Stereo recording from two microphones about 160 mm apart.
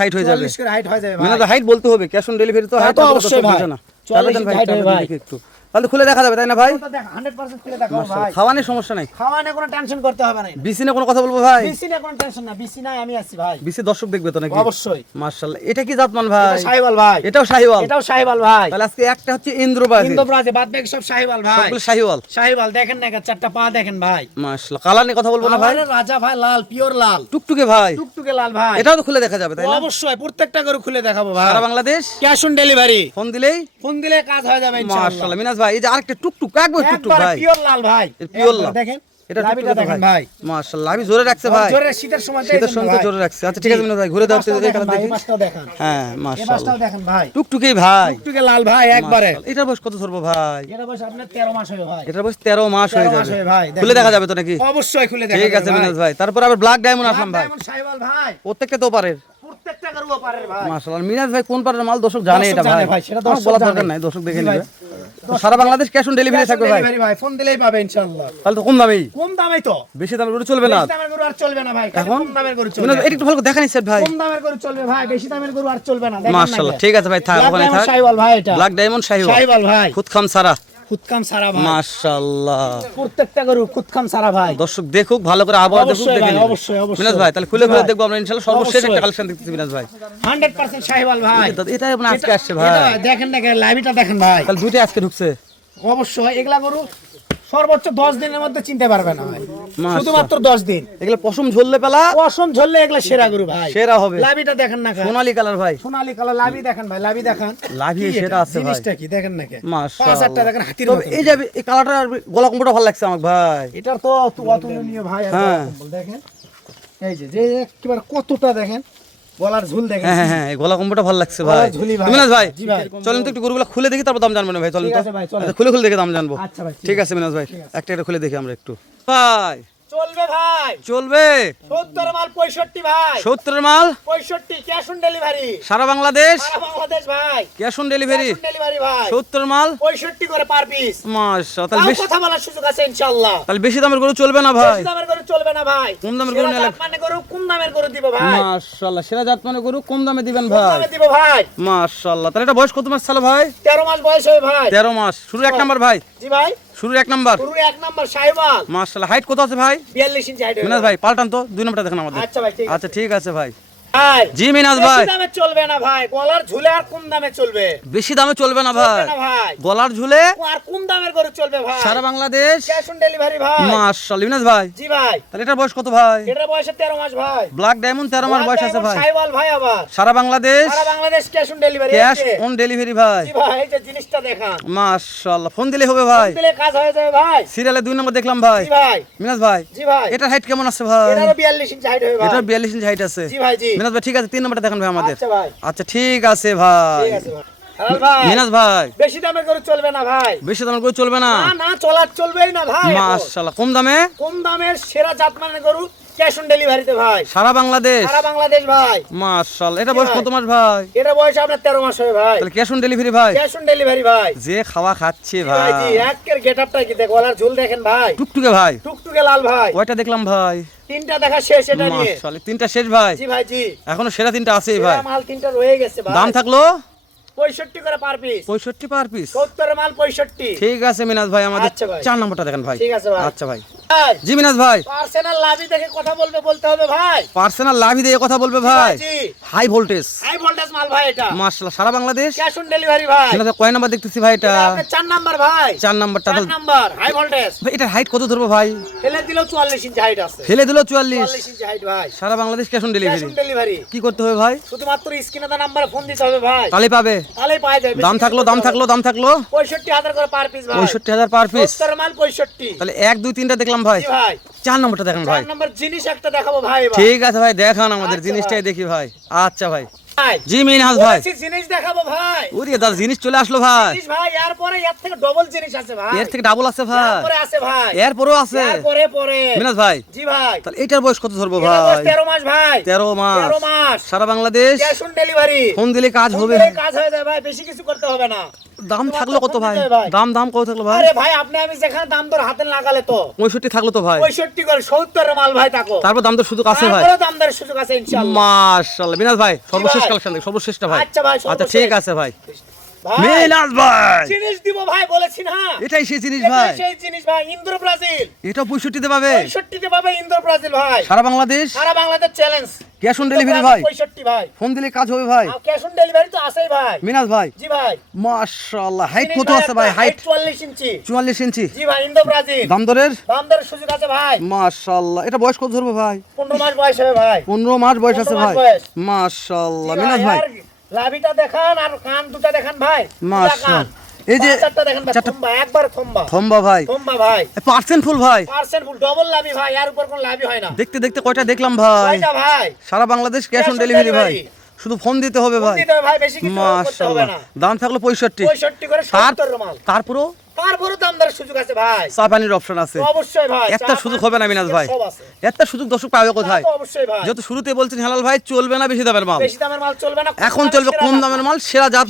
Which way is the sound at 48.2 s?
90° right.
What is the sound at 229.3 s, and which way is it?
Speech, 15° right (ahead or behind).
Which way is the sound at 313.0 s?
5° left (ahead or behind).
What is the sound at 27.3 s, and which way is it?
Speech, 5° left (ahead or behind).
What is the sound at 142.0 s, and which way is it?
A man's voice, 20° right (ahead or behind).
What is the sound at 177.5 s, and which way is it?
Speech, 5° left (ahead or behind).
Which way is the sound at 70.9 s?
50° right (ahead or behind).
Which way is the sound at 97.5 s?
40° left (ahead or behind).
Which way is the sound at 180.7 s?
20° right (ahead or behind).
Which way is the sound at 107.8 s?
Centre (ahead or behind).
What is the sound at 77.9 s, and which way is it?
Speech, 25° left (ahead or behind).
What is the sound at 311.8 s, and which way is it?
Speech, 15° right (ahead or behind).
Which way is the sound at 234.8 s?
15° right (ahead or behind).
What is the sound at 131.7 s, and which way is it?
Speech, 15° right (ahead or behind).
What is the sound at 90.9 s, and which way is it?
Speech, 70° left (ahead or behind).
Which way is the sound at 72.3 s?
65° right (ahead or behind).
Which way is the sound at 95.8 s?
60° left (ahead or behind).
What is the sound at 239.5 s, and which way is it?
Speech, 10° left (ahead or behind).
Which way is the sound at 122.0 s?
5° left (ahead or behind).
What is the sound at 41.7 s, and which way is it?
Speech, 85° right.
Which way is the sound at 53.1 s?
90° right.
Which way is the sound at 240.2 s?
15° right (ahead or behind).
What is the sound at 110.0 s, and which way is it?
Speech, 65° left (ahead or behind).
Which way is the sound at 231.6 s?
15° right (ahead or behind).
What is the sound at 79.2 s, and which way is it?
Speech, 55° left (ahead or behind).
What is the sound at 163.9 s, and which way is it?
Speech, 15° right (ahead or behind).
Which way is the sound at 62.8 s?
40° right (ahead or behind).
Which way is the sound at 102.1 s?
25° left (ahead or behind).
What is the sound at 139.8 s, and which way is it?
A man's voice, 15° right (ahead or behind).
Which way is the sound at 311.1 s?
5° left (ahead or behind).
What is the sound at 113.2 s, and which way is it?
A man's voice, centre (ahead or behind).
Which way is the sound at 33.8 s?
70° right (ahead or behind).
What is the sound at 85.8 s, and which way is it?
Speech, 40° left (ahead or behind).